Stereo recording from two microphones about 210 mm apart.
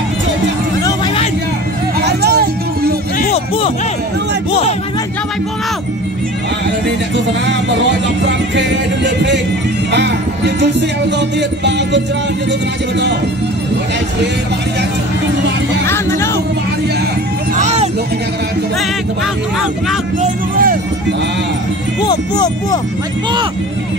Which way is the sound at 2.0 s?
50° right (ahead or behind).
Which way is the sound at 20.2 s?
45° right (ahead or behind).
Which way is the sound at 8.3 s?
60° right (ahead or behind).